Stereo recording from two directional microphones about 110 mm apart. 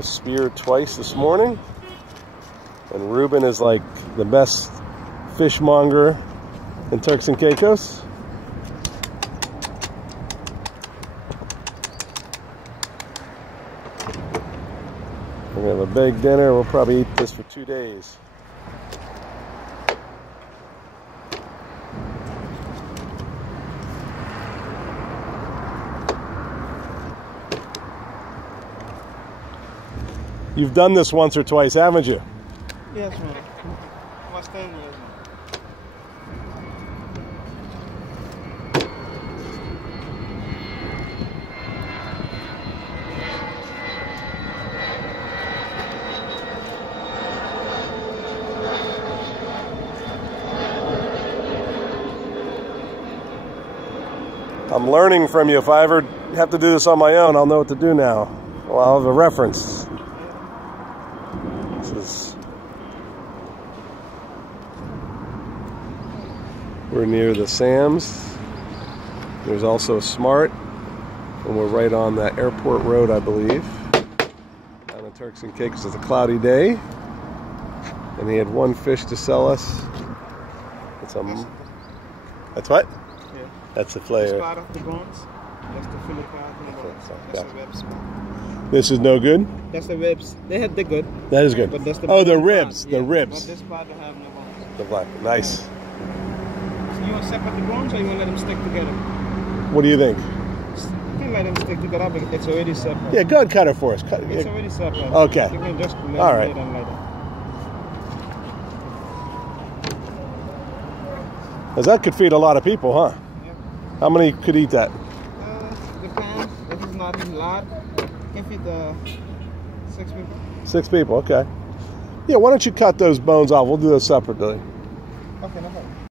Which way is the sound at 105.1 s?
40° right (ahead or behind).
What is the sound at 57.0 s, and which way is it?
A man's voice, 45° right (ahead or behind).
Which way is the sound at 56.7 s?
20° right (ahead or behind).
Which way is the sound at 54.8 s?
40° right (ahead or behind).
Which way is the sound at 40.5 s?
Centre (ahead or behind).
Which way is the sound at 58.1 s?
20° right (ahead or behind).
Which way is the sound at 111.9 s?
90° right.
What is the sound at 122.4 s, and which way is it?
Speech, 40° right (ahead or behind).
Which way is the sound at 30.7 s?
65° right (ahead or behind).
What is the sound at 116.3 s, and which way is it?
Vehicle, 20° left (ahead or behind).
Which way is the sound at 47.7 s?
40° left (ahead or behind).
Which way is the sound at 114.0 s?
75° right (ahead or behind).